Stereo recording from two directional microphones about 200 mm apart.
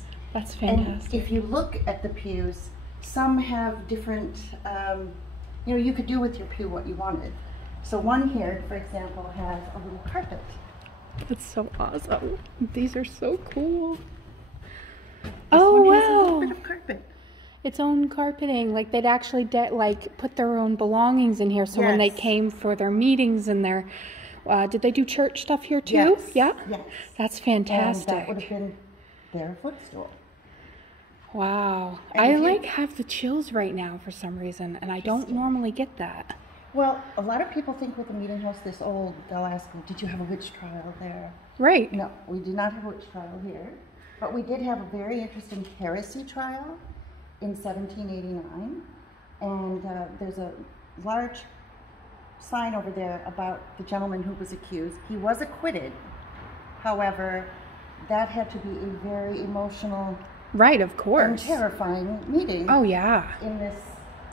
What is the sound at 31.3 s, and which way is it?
A woman's voice, 30° right (ahead or behind).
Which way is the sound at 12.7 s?
40° right (ahead or behind).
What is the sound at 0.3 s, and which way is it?
Speech, 30° right (ahead or behind).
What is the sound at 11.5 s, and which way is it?
Speech, 50° right (ahead or behind).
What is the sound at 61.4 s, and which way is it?
A woman's voice, 20° left (ahead or behind).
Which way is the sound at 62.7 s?
40° right (ahead or behind).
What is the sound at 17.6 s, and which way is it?
A woman's voice, 20° right (ahead or behind).